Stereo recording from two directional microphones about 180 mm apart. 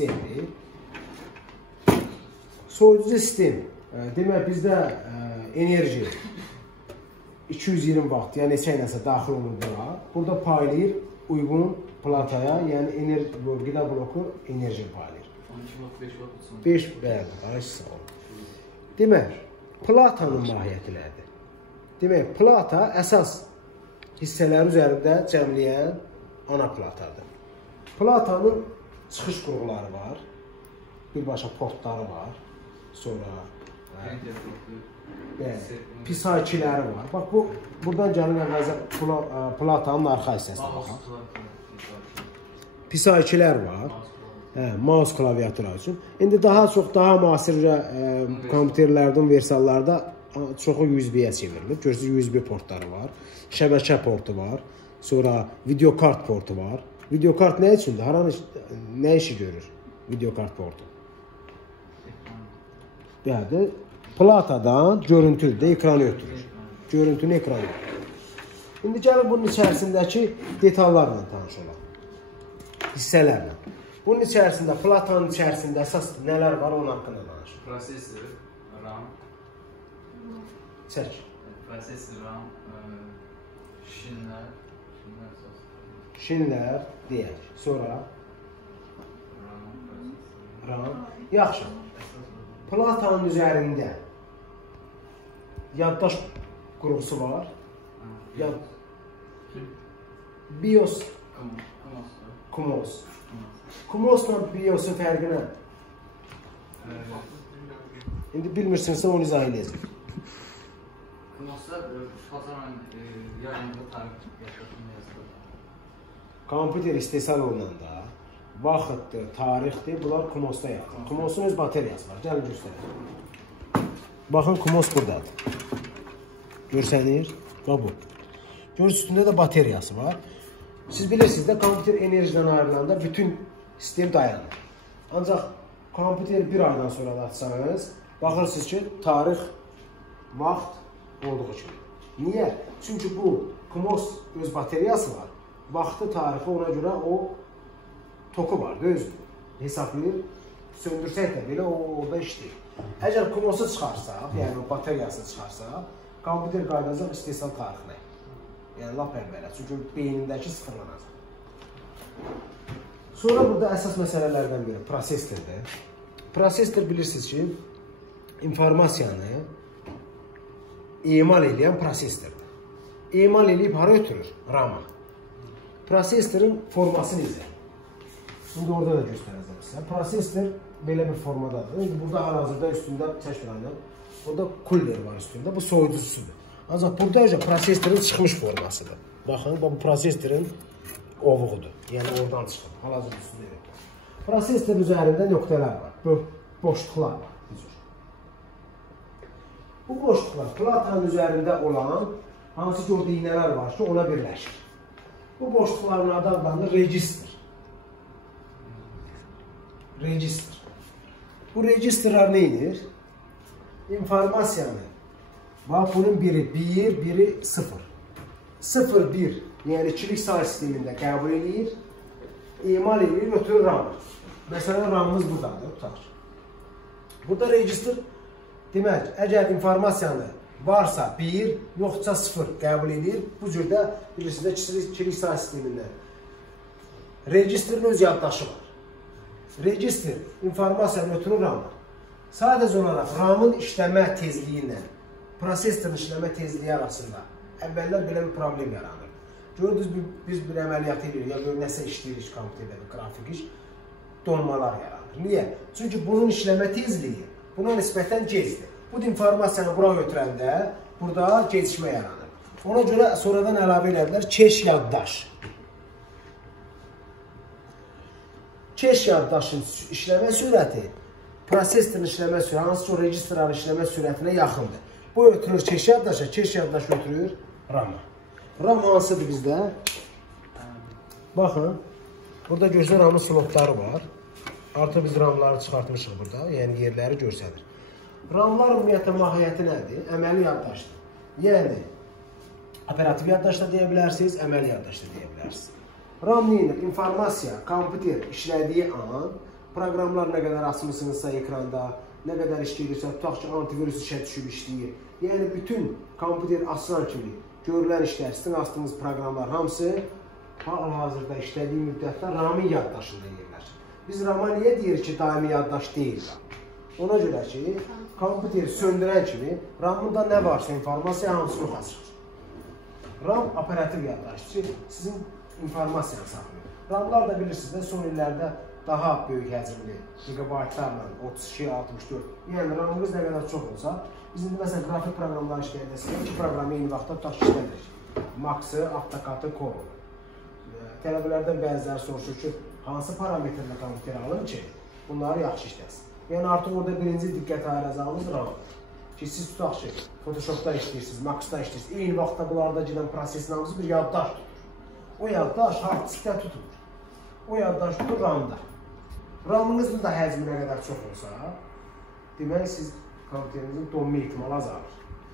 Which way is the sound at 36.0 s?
20° left (ahead or behind).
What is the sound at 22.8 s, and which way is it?
Speech, 60° left (ahead or behind).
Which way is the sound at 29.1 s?
30° left (ahead or behind).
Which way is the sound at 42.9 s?
50° left (ahead or behind).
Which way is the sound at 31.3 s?
25° left (ahead or behind).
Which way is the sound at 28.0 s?
50° left (ahead or behind).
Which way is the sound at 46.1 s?
35° left (ahead or behind).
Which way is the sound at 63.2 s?
35° left (ahead or behind).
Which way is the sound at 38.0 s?
15° left (ahead or behind).